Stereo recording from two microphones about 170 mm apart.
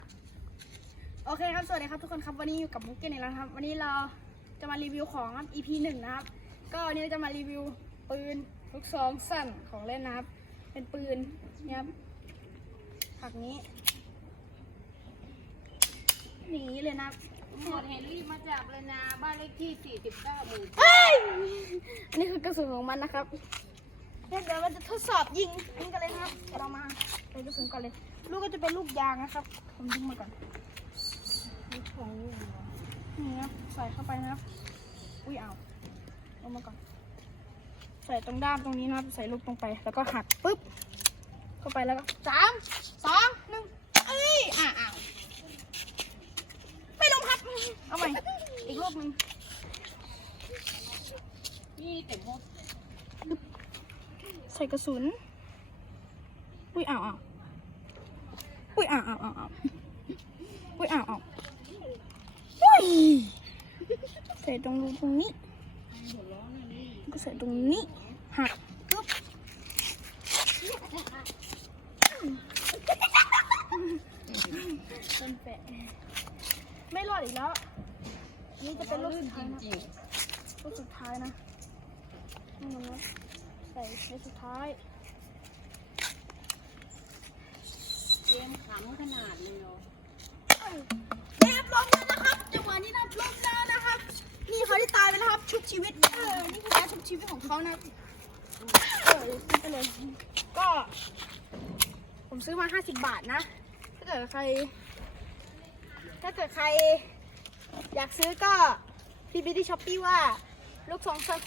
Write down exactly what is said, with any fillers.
โอเคครับสวัสดีครับทุกคนครับวันนี้อยู่กับบุ๊กเกนอีกแล้วครับวันนี้เราจะมารีวิวของครับ อี พี หนึ่งนะครับก็วันนี้จะมารีวิวปืนลูกซองสั้นของเล่นนะครับเป็นปืนเนี่ยครับผักนี้นี้เลยนะหมดเห็นรีบมาจับเลยนะบ้านเลขที่สี่สิบเก้าหมู่อันนี้คือกระสุนของมันนะครับเดี๋ยวเราจะทดสอบยิงอันนี้กันเลยครับเดี๋ยวเรามาเป็นกระสุนก่อนเลยลูกก็จะเป็นลูกยางนะครับผมยิงมาก่อนลูกของนี่ครับใส่เข้าไปนะครับอุ้ยเอาลงมาก่อนใส่ตรงด้ามตรงนี้นะครับใส่ลูกตรงไปแล้วก็หักปึ๊บเข้าไปแล้วก็สามสองหนึ่งเอ้ยอ้าวไม่ลงครับเอาใหม่อีกลูกนึงนี่เต็มหมดใส่กระสุนอุ้ยอ้าวอ้าวอุ้ยอ้าวอ้าวอ้าวอุ้ยอ้าวอ้าวอุ้ยใส่ตรงรูตรงนี้ก็ใส่ตรงนี้หักปุ๊บต้นแปะไม่รอดอีกแล้วนี่จะเป็นลูกสุดท้ายนะลูกสุดท้ายนะนี่นะใส่ในสุดท้ายเกมขำขนาดนี้เนาะแอบล้มแล้วนะครับจังหวะนี้นะล้มแล้วนะครับนี่เขาได้ตายไปแล้วครับชุบชีวิตเออนี่คือการชุบชีวิตของเขานะเออขึ้นไปเลยก็ผมซื้อมาห้าสิบบาทนะถ้าเกิดใครถ้าเกิดใครอยากซื้อก็พิมพ์ไปที่ช้อปปี้ว่าลูกซองสั้น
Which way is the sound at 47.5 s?
30° left (ahead or behind).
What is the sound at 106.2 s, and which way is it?
Speech, 15° left (ahead or behind).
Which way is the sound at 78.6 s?
15° left (ahead or behind).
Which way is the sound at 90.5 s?
5° left (ahead or behind).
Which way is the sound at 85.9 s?
5° left (ahead or behind).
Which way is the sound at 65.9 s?
30° left (ahead or behind).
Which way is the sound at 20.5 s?
10° left (ahead or behind).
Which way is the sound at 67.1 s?
15° left (ahead or behind).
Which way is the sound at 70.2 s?
Centre (ahead or behind).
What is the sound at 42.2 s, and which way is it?
A child's voice, 20° left (ahead or behind).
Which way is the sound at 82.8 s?
10° left (ahead or behind).